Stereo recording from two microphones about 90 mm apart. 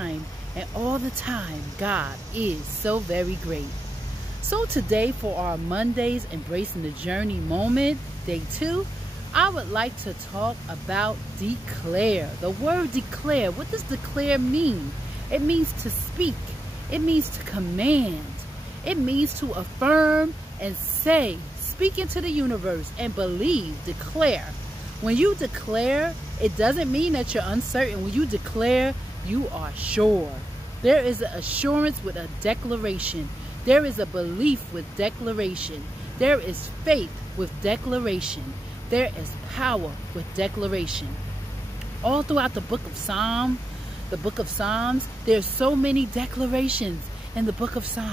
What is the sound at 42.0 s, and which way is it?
Speech, 10° right (ahead or behind).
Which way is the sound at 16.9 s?
15° right (ahead or behind).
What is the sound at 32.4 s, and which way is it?
Speech, 10° right (ahead or behind).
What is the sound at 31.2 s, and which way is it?
Speech, 15° right (ahead or behind).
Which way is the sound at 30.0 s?
Centre (ahead or behind).